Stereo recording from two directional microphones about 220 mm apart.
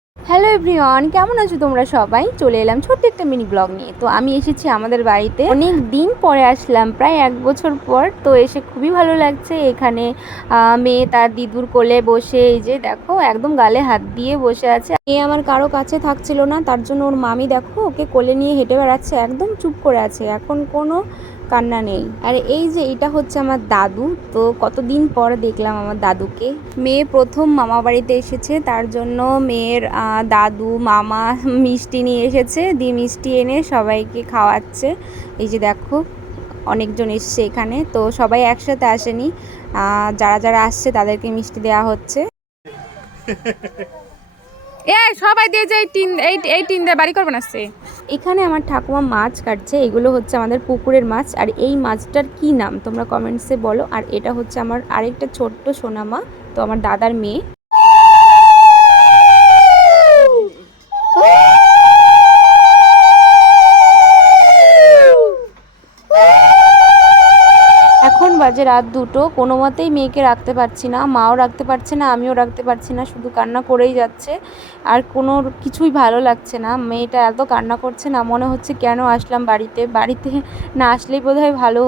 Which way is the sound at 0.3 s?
15° right (ahead or behind).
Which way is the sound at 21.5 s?
10° right (ahead or behind).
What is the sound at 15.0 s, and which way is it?
Speech, 20° right (ahead or behind).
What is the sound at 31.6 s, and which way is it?
Speech, 10° right (ahead or behind).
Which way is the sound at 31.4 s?
Centre (ahead or behind).